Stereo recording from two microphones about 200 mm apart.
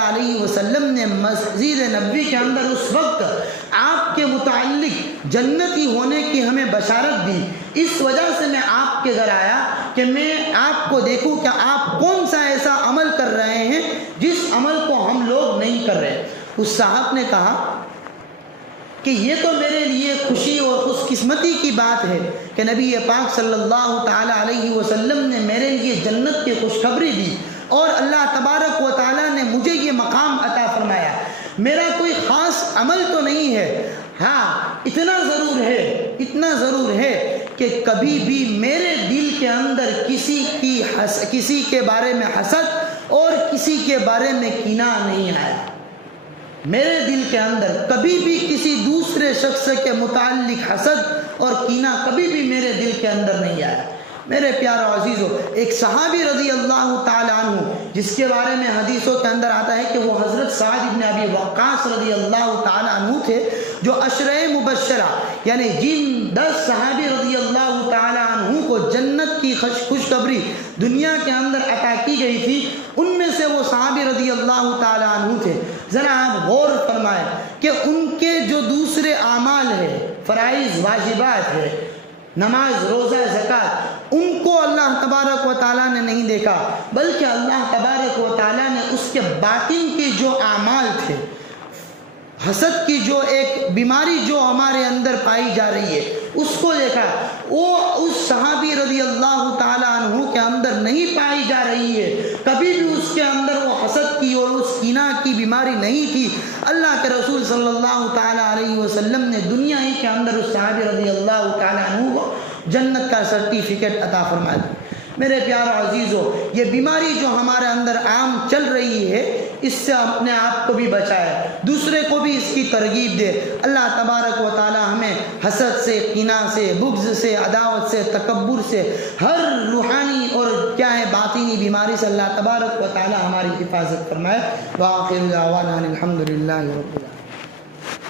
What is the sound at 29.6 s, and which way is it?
A woman's voice, 60° right (ahead or behind).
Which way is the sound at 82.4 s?
50° right (ahead or behind).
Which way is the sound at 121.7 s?
60° right (ahead or behind).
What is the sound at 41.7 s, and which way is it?
A woman's voice, 60° right (ahead or behind).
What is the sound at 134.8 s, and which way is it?
A man's voice, 50° right (ahead or behind).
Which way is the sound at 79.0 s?
55° right (ahead or behind).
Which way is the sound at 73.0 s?
55° right (ahead or behind).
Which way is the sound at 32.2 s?
60° right (ahead or behind).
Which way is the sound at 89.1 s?
50° right (ahead or behind).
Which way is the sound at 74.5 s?
60° right (ahead or behind).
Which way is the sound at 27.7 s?
60° right (ahead or behind).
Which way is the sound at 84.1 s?
55° right (ahead or behind).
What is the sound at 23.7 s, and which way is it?
A woman's voice, 60° right (ahead or behind).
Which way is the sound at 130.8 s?
60° right (ahead or behind).